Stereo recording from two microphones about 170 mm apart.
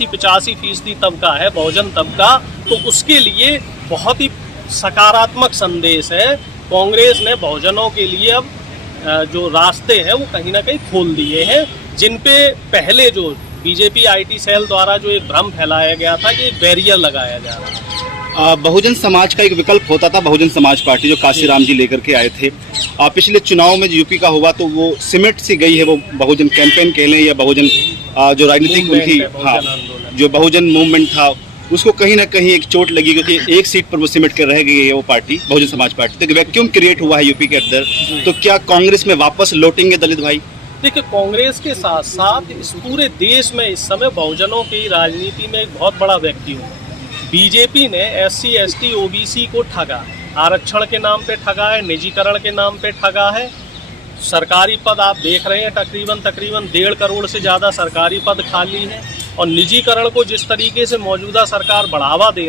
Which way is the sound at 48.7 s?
60° right (ahead or behind).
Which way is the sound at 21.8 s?
45° right (ahead or behind).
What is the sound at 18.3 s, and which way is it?
Speech, 55° right (ahead or behind).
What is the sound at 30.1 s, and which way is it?
Speech, 55° right (ahead or behind).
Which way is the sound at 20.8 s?
50° right (ahead or behind).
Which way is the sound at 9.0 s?
15° right (ahead or behind).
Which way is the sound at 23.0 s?
55° right (ahead or behind).